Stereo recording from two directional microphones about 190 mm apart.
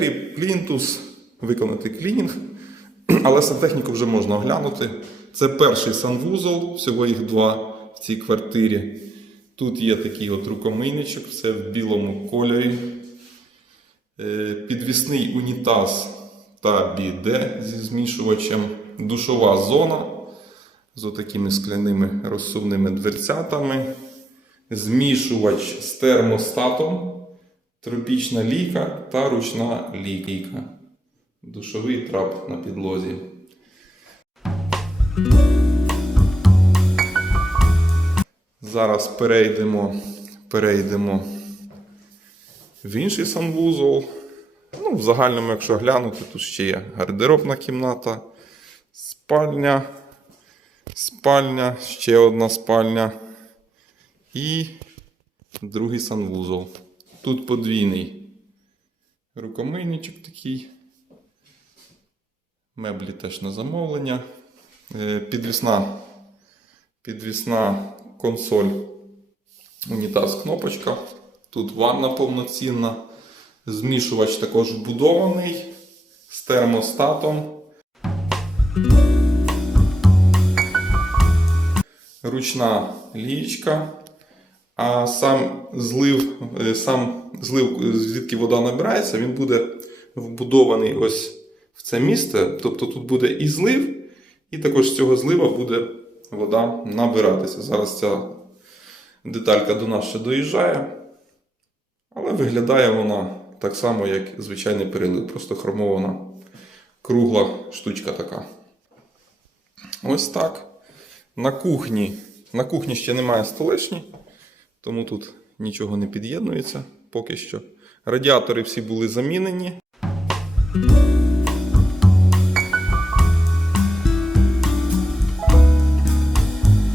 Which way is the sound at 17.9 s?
35° right (ahead or behind).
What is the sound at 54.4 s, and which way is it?
A man's voice, 10° right (ahead or behind).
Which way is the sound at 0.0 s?
15° right (ahead or behind).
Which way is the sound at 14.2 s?
40° right (ahead or behind).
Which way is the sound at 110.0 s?
Centre (ahead or behind).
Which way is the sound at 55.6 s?
25° right (ahead or behind).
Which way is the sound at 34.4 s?
Centre (ahead or behind).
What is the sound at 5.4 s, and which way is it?
A man's voice, 25° right (ahead or behind).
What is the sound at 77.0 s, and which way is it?
Speech, 10° right (ahead or behind).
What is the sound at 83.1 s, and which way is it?
Speech, 5° right (ahead or behind).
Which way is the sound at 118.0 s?
5° right (ahead or behind).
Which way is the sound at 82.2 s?
5° right (ahead or behind).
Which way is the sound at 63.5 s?
25° right (ahead or behind).